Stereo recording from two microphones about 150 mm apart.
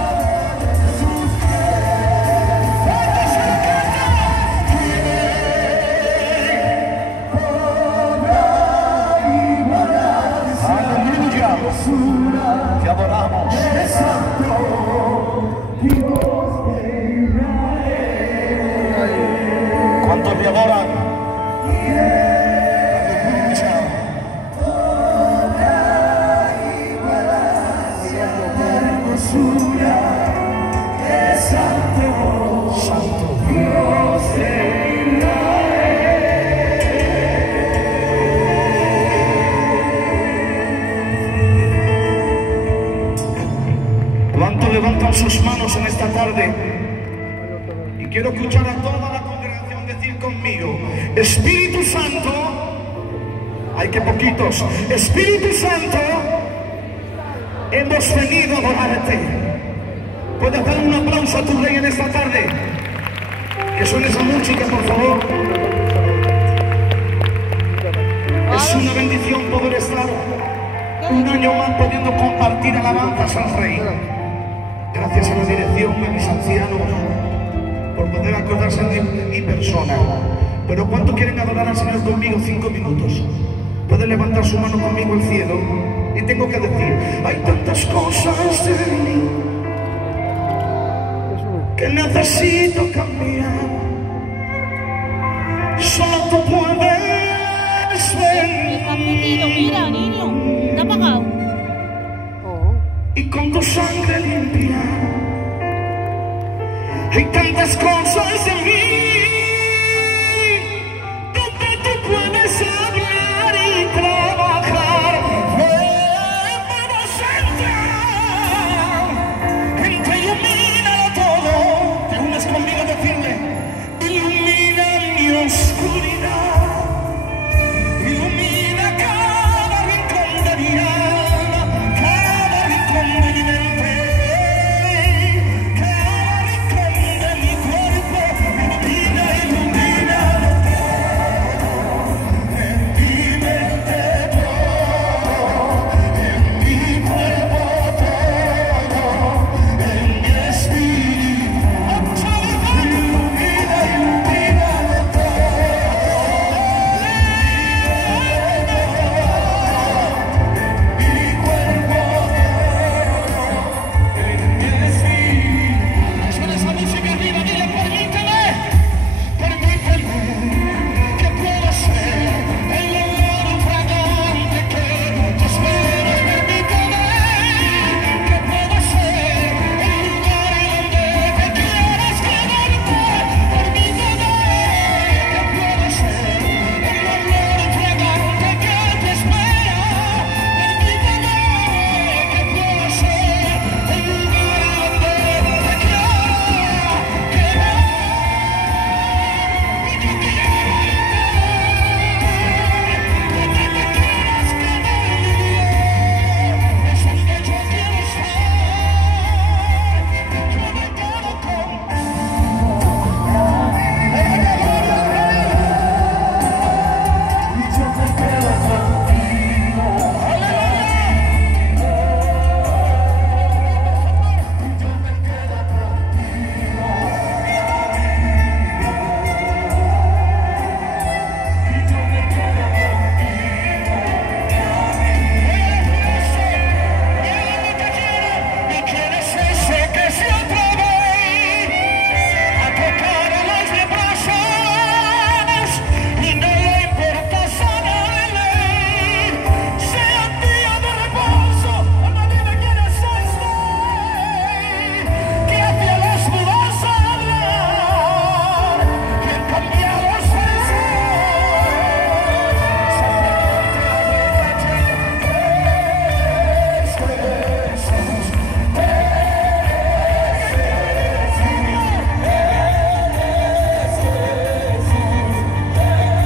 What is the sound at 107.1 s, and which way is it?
Music, 20° right (ahead or behind).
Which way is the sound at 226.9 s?
25° right (ahead or behind).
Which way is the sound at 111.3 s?
20° right (ahead or behind).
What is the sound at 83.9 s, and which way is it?
Speech, 20° right (ahead or behind).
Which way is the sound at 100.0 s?
40° right (ahead or behind).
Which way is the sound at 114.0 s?
15° right (ahead or behind).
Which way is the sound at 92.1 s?
20° right (ahead or behind).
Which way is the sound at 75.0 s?
25° right (ahead or behind).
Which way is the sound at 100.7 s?
65° right (ahead or behind).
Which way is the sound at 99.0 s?
5° left (ahead or behind).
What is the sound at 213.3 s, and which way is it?
Music, 25° right (ahead or behind).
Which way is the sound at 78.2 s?
25° right (ahead or behind).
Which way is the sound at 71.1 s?
20° right (ahead or behind).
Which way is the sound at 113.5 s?
5° left (ahead or behind).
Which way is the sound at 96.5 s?
20° right (ahead or behind).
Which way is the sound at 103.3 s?
15° right (ahead or behind).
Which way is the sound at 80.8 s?
25° right (ahead or behind).